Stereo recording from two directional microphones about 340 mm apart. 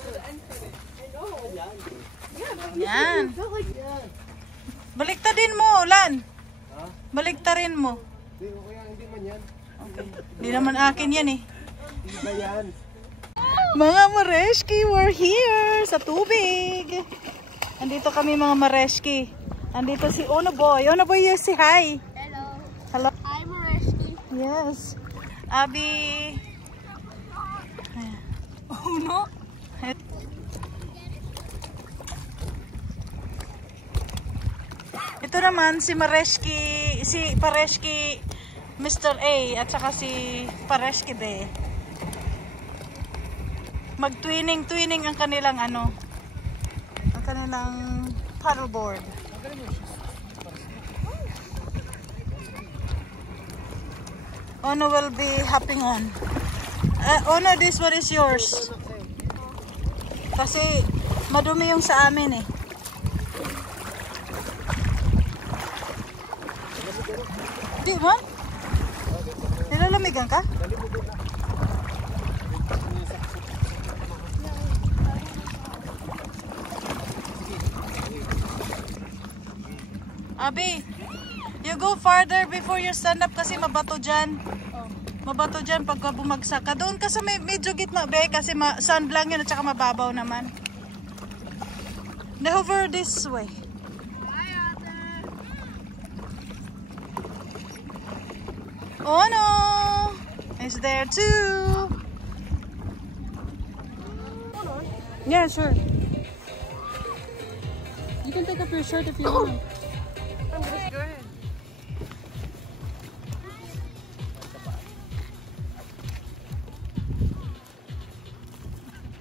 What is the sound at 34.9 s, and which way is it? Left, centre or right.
Speech, centre.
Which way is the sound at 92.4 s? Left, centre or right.
Centre.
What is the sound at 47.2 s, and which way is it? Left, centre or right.
Speech, centre.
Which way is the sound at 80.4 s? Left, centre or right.
Centre.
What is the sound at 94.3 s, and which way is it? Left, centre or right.
Boat, left.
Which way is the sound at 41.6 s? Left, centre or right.
Left.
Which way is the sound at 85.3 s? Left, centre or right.
Centre.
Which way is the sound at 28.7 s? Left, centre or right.
Centre.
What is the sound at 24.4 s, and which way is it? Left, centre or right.
Speech, centre.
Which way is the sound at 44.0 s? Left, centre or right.
Centre.